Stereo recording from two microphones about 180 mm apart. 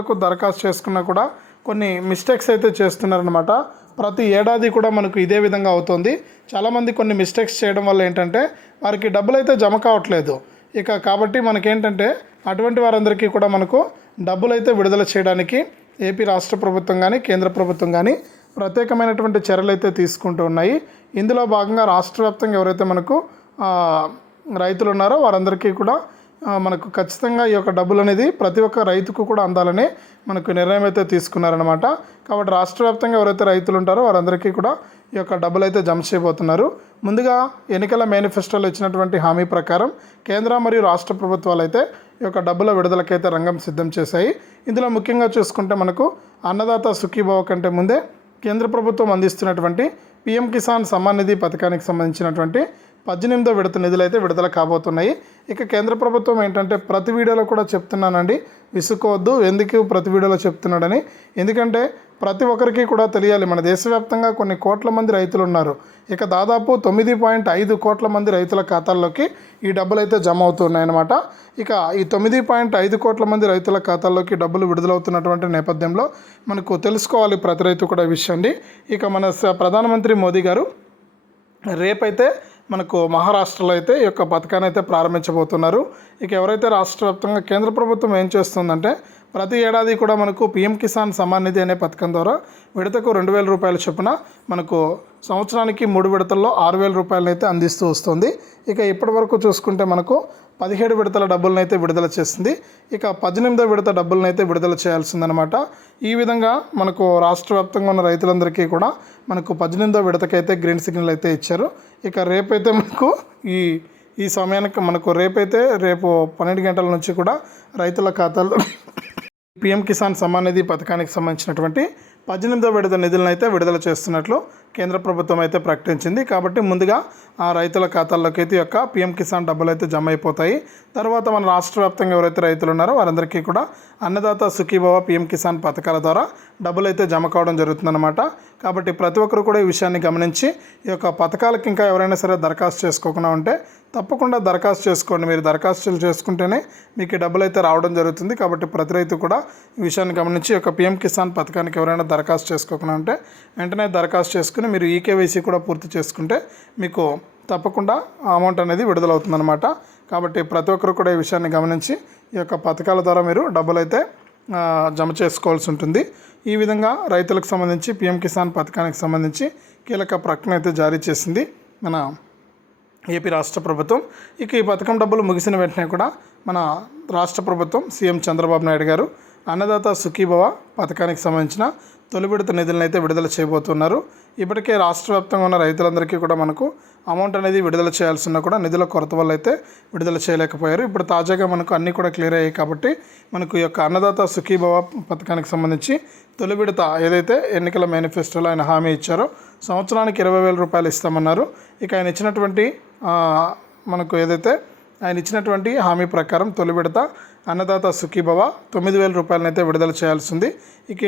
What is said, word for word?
దరఖాస్తు చేసుకున్నా కూడా కొన్ని మిస్టేక్స్ అయితే చేస్తున్నారనమాట. ప్రతి ఏడాది కూడా మనకు ఇదే విధంగా అవుతుంది. చాలామంది కొన్ని మిస్టేక్స్ చేయడం వల్ల ఏంటంటే వారికి డబ్బులు అయితే జమ కావట్లేదు. ఇక కాబట్టి మనకేంటంటే అటువంటి వారందరికీ కూడా మనకు డబ్బులు అయితే విడుదల చేయడానికి ఏపీ రాష్ట్ర ప్రభుత్వం కానీ కేంద్ర ప్రభుత్వం కానీ ప్రత్యేకమైనటువంటి చర్యలు అయితే తీసుకుంటూ ఉన్నాయి. ఇందులో భాగంగా రాష్ట్ర వ్యాప్తంగా ఎవరైతే మనకు రైతులు ఉన్నారో వారందరికీ కూడా మనకు ఖచ్చితంగా ఈ యొక్క డబ్బులు అనేది ప్రతి ఒక్క రైతుకు కూడా అందాలని మనకు నిర్ణయం అయితే తీసుకున్నారనమాట. కాబట్టి రాష్ట్ర వ్యాప్తంగా ఎవరైతే రైతులు ఉంటారో వారందరికీ కూడా ఈ యొక్క డబ్బులు అయితే జమ చేయబోతున్నారు. ముందుగా ఎన్నికల మేనిఫెస్టోలో ఇచ్చినటువంటి హామీ ప్రకారం కేంద్ర మరియు రాష్ట్ర ప్రభుత్వాలు అయితే ఈ యొక్క డబ్బుల విడుదలకైతే రంగం సిద్ధం చేశాయి. ఇందులో ముఖ్యంగా చూసుకుంటే మనకు అన్నదాత సుఖీభవ కంటే ముందే కేంద్ర ప్రభుత్వం అందిస్తున్నటువంటి పీఎం కిసాన్ సమ్మాన్ నిధి పథకానికి సంబంధించినటువంటి పద్దెనిమిదో విడత నిధులు అయితే విడుదల కాబోతున్నాయి. ఇక కేంద్ర ప్రభుత్వం ఏంటంటే ప్రతి వీడియోలో కూడా చెప్తున్నానండి, విసుకోవద్దు. ఎందుకు ప్రతి వీడియోలో చెప్తున్నాడని, ఎందుకంటే ప్రతి ఒక్కరికి కూడా తెలియాలి. మన దేశవ్యాప్తంగా కొన్ని కోట్ల మంది రైతులు ఉన్నారు. ఇక దాదాపు తొమ్మిది పాయింట్ ఐదు కోట్ల మంది రైతుల ఖాతాల్లోకి ఈ డబ్బులు అయితే జమ అవుతున్నాయన్నమాట. ఇక ఈ తొమ్మిది పాయింట్ ఐదు కోట్ల మంది రైతుల ఖాతాల్లోకి డబ్బులు విడుదలవుతున్నటువంటి నేపథ్యంలో మనకు తెలుసుకోవాలి ప్రతి రైతు కూడా ఈ విషయాన్ని. ఇక మన ప్రధానమంత్రి మోదీ గారు రేపైతే మనకు మహారాష్ట్రలో అయితే ఈ యొక్క పథకాన్ని అయితే ప్రారంభించబోతున్నారు. ఇక ఎవరైతే రాష్ట్ర వ్యాప్తంగా కేంద్ర ప్రభుత్వం ఏం చేస్తుందంటే ప్రతి ఏడాది కూడా మనకు పీఎం కిసాన్ సమ్మాన్ నిధి అనే పథకం ద్వారా విడతకు రెండు వేల రూపాయల చొప్పున మనకు సంవత్సరానికి మూడు విడతల్లో ఆరు వేల రూపాయలను అయితే అందిస్తూ వస్తుంది. ఇక ఇప్పటి వరకు చూసుకుంటే మనకు పదిహేడు విడతల డబ్బులను అయితే విడుదల చేసింది. ఇక పద్దెనిమిదో విడత డబ్బులను అయితే విడుదల చేయాల్సిందనమాట. ఈ విధంగా మనకు రాష్ట్ర వ్యాప్తంగా ఉన్న రైతులందరికీ కూడా మనకు పద్దెనిమిదో విడతకైతే గ్రీన్ సిగ్నల్ అయితే ఇచ్చారు. ఇక రేపైతే మనకు ఈ ఈ సమయానికి మనకు రేపైతే రేపు పన్నెండు గంటల నుంచి కూడా రైతుల ఖాతాల్లో పీఎం కిసాన్ సమ్మాన్ నిధి పథకానికి సంబంధించినటువంటి పద్దెనిమిదో విడత నిధులను అయితే విడుదల చేస్తున్నట్లు కేంద్ర ప్రభుత్వం అయితే ప్రకటించింది. కాబట్టి ముందుగా ఆ రైతుల ఖాతాల్లోకి అయితే యొక్క పీఎం కిసాన్ డబ్బులు అయితే జమ అయిపోతాయి. తర్వాత మన రాష్ట్ర వ్యాప్తంగా ఎవరైతే రైతులు ఉన్నారో వారందరికీ కూడా అన్నదాత సుఖీభవ పీఎం కిసాన్ పథకాల ద్వారా డబ్బులు అయితే జమ కావడం జరుగుతుందన్నమాట. కాబట్టి ప్రతి ఒక్కరు కూడా ఈ విషయాన్ని గమనించి ఈ యొక్క పథకాలకు ఇంకా ఎవరైనా సరే దరఖాస్తు చేసుకోకుండా ఉంటే తప్పకుండా దరఖాస్తు చేసుకోండి. మీరు దరఖాస్తులు చేసుకుంటేనే మీకు డబ్బులు అయితే రావడం జరుగుతుంది. కాబట్టి ప్రతి రైతు కూడా ఈ విషయాన్ని గమనించి ఈ యొక్క పీఎం కిసాన్ పథకానికి ఎవరైనా దరఖాస్తు చేసుకోకుండా ఉంటే వెంటనే దరఖాస్తు చేసుకుని మీరు ఈకేవైసీ కూడా పూర్తి చేసుకుంటే మీకు తప్పకుండా అమౌంట్ అనేది విడుదలవుతుందన్నమాట. కాబట్టి ప్రతి ఒక్కరు కూడా ఈ విషయాన్ని గమనించి ఈ యొక్క పథకాల ద్వారా మీరు డబ్బులు అయితే జమ చేసుకోవాల్సి ఉంటుంది. ఈ విధంగా రైతులకు సంబంధించి పీఎం కిసాన్ పథకానికి సంబంధించి కీలక ప్రకటన అయితే జారీ చేసింది మన ఏపీ రాష్ట్ర ప్రభుత్వం. ఇక ఈ పథకం డబ్బులు ముగిసిన వెంటనే కూడా మన రాష్ట్ర ప్రభుత్వం సీఎం చంద్రబాబు నాయుడు గారు అన్నదాత సుఖీభవ పథకానికి సంబంధించిన తొలి విడత నిధులను అయితే విడుదల చేయబోతున్నారు. ఇప్పటికే రాష్ట్ర వ్యాప్తంగా ఉన్న రైతులందరికీ కూడా మనకు అమౌంట్ అనేది విడుదల చేయాల్సి ఉన్నా కూడా నిధుల కొరత వల్ల అయితే విడుదల చేయలేకపోయారు. ఇప్పుడు తాజాగా మనకు అన్నీ కూడా క్లియర్ అయ్యాయి. కాబట్టి మనకు ఈ యొక్క అన్నదాత సుఖీభవ పథకానికి సంబంధించి తొలి విడత ఏదైతే ఎన్నికల మేనిఫెస్టోలో ఆయన హామీ ఇచ్చారో సంవత్సరానికి ఇరవై వేల రూపాయలు ఇస్తామన్నారు. ఇక ఆయన ఇచ్చినటువంటి మనకు ఏదైతే ఆయన ఇచ్చినటువంటి హామీ ప్రకారం తొలి విడత అన్నదాత సుఖీభవ తొమ్మిది వేల రూపాయలనైతే విడుదల చేయాల్సి ఉంది. ఇక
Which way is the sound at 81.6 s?
10° right (ahead or behind).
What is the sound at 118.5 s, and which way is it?
Speech, 10° right (ahead or behind).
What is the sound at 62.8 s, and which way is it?
Speech, 5° right (ahead or behind).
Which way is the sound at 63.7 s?
20° right (ahead or behind).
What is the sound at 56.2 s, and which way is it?
Speech, 20° right (ahead or behind).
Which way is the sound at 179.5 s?
10° right (ahead or behind).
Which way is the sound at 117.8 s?
20° right (ahead or behind).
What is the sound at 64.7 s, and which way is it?
Speech, 10° right (ahead or behind).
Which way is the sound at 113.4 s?
10° right (ahead or behind).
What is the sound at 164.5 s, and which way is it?
Speech, 15° right (ahead or behind).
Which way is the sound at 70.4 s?
25° right (ahead or behind).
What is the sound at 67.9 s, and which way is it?
Speech, 15° right (ahead or behind).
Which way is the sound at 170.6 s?
15° right (ahead or behind).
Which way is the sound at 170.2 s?
5° right (ahead or behind).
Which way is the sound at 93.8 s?
10° right (ahead or behind).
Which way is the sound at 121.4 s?
10° right (ahead or behind).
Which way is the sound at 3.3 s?
15° left (ahead or behind).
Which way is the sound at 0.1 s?
10° right (ahead or behind).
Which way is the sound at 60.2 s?
20° right (ahead or behind).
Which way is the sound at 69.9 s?
20° right (ahead or behind).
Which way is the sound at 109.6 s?
20° right (ahead or behind).